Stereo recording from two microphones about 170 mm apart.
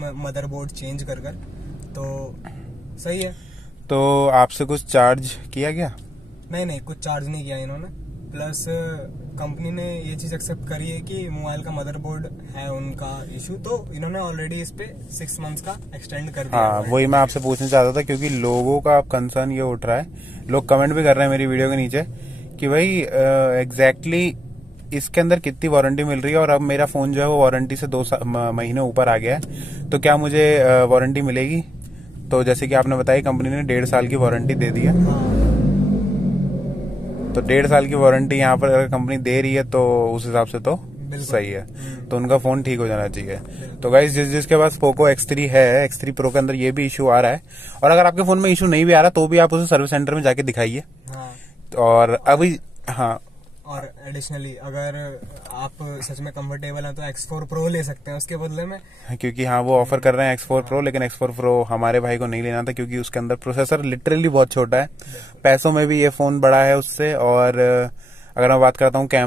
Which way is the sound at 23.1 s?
10° right (ahead or behind).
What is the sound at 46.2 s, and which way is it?
Speech, 15° right (ahead or behind).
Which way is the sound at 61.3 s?
Centre (ahead or behind).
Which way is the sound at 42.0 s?
5° right (ahead or behind).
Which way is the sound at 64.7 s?
15° right (ahead or behind).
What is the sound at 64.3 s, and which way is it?
Speech, 25° right (ahead or behind).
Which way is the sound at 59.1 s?
Centre (ahead or behind).